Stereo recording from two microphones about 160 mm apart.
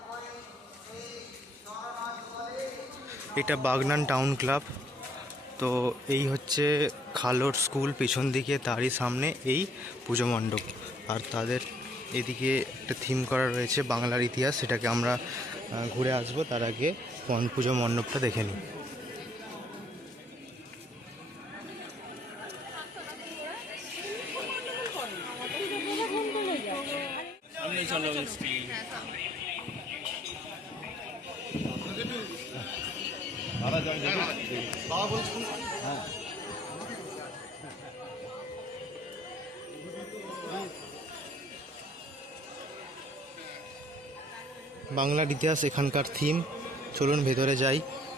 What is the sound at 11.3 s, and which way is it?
Speech, centre (ahead or behind).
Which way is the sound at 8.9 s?
15° right (ahead or behind).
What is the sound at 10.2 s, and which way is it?
Speech, 10° left (ahead or behind).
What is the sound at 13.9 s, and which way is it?
A man's voice, 25° right (ahead or behind).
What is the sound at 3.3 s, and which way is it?
A man's voice, 10° right (ahead or behind).